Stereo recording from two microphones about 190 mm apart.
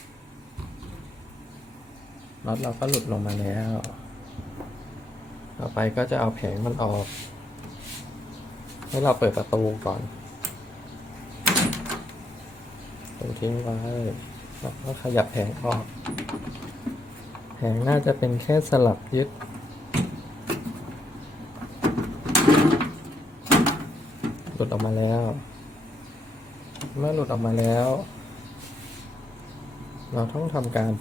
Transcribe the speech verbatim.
น็อตเราก็หลุดลงมาแล้วต่อไปก็จะเอาแผงมันออกให้เราเปิดประตูก่อนทิ้งไว้แล้วก็ขยับแผงออกแผงน่าจะเป็นแค่สลักยึดหลุดออกมาแล้วเมื่อหลุดออกมาแล้วเราต้องทำการ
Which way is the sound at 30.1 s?
15° left (ahead or behind).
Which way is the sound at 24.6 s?
20° left (ahead or behind).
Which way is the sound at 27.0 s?
15° left (ahead or behind).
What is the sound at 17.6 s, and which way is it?
Speech, 15° left (ahead or behind).